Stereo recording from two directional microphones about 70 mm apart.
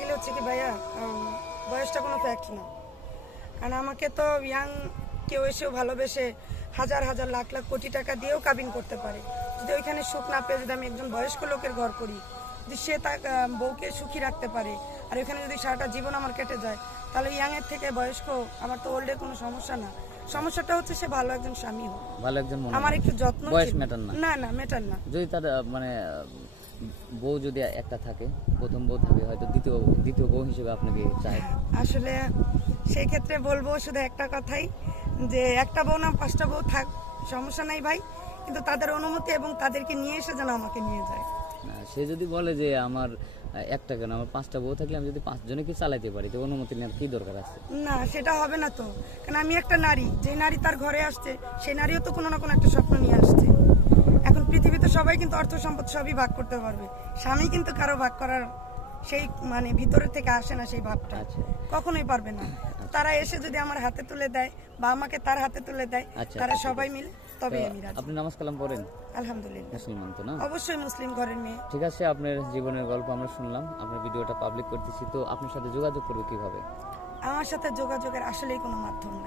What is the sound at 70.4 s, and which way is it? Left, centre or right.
Speech, right.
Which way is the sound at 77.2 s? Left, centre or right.
Right.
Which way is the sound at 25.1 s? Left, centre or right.
Right.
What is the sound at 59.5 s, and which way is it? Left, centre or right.
Speech, right.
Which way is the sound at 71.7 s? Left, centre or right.
Right.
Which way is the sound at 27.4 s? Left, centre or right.
Right.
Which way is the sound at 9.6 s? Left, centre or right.
Right.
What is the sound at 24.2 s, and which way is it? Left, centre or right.
Speech, right.